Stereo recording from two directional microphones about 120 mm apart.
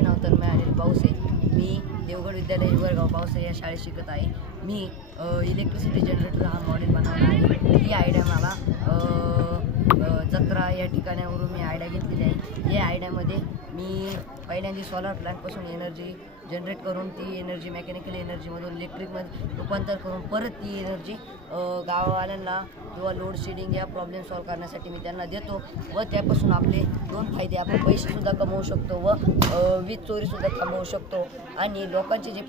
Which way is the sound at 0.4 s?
45° right (ahead or behind).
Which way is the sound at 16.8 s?
40° right (ahead or behind).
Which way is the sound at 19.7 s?
45° right (ahead or behind).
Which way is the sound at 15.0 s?
45° right (ahead or behind).